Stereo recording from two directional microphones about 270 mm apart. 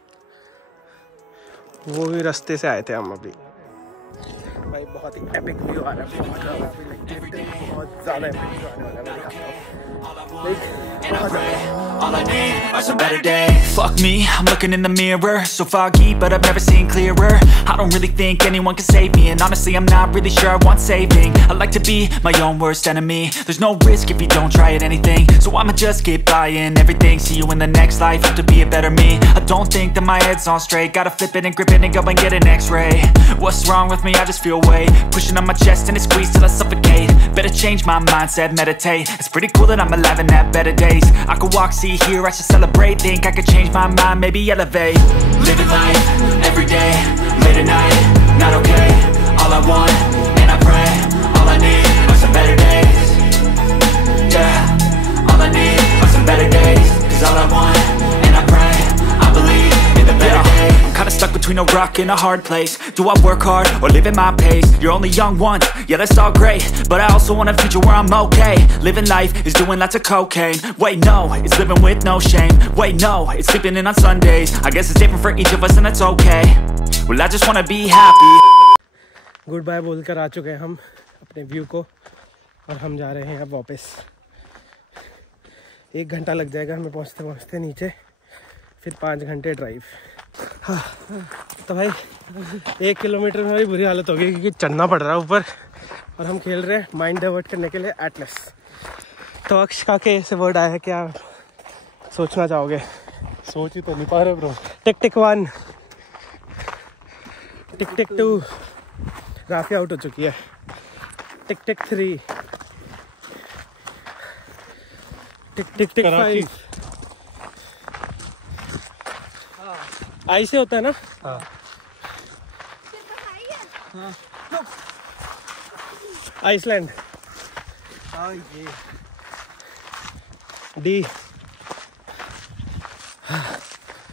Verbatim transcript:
वो भी रास्ते से आए थे हम अभी। भाई बहुत ही एपिक व्यू आ रहा है, बहुत ज़्यादा अभी लाइक बहुत ज़्यादा एपिक व्यू आने वाला है। मैं दिखाता हूँ लाइक बहुत ज़्यादा। All I need are some better days. Fuck me, I'm looking in the mirror, so foggy, but I've never seen clearer. I don't really think anyone can save me, and honestly I'm not really sure I want saving. I like to be my own worst enemy. There's no risk if you don't try at anything, so I'ma just keep buying everything. See you in the next life, have to be a better me. I don't think that my head's on straight, gotta flip it and grip it and go and get an x-ray. What's wrong with me? I just feel weight pushing on my chest and it squeezes till I suffocate. Better change my mindset, meditate. It's pretty cool that I'm alive and have better days. I could walk, see, here, I should celebrate. Think I could change my mind, maybe elevate. Living life, everyday, late at night, not okay. All I want, and I pray, all I need are some better days. Yeah, all I need are some better days. Cause all I want, and I pray, I believe in the better yeah. days. I'm kinda stuck between a rock and a hard place. Do I work hard, or live at my pace? You're only young once, yeah that's all great, but I also want a future where I'm okay. Living life is doing lots of cocaine. Wait no, it's living with no shame. Wait no, it's sleeping in on Sundays. I guess it's different for each of us and that's okay. Well I just wanna be happy. Good bye बोलकर आ चुके हैं हम अपने view को, और हम जा रहे हैं अब वापस। एक घंटा लग जाएगा हमें पहुंचते पहुंचते नीचे, फिर पाँच घंटे ड्राइव। हाँ तो भाई एक किलोमीटर में भाई बुरी हालत हो गई क्योंकि चढ़ना पड़ रहा है ऊपर, और हम खेल रहे हैं माइंड डाइवर्ट करने के लिए एटलस। तो अक्ष का के ऐसे वर्ड आया है, क्या सोचना चाहोगे? सोच ही तो नहीं पा रहे ब्रो। टिक टिक वन, टिक टिक टू, राफी आउट हो चुकी है। टिक टिक थ्री, टिक टिक टिक फाइव। ऐसे होता है ना? हाँ। हाँ। आइसलैंड। डी।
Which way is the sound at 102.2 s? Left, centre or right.
Centre.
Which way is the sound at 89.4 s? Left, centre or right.
Centre.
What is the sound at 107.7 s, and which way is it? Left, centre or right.
Speech, centre.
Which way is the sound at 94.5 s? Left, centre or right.
Centre.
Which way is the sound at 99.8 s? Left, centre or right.
Left.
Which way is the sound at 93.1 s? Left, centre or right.
Left.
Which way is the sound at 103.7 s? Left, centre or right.
Centre.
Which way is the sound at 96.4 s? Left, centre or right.
Centre.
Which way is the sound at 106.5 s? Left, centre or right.
Centre.